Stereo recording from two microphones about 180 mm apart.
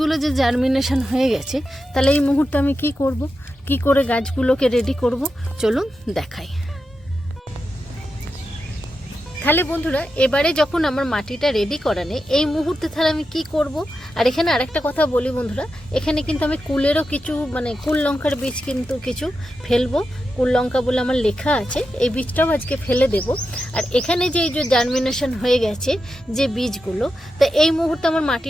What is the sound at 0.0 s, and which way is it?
Speech, centre (ahead or behind).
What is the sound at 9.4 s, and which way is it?
Speech, 10° left (ahead or behind).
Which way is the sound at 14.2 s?
Centre (ahead or behind).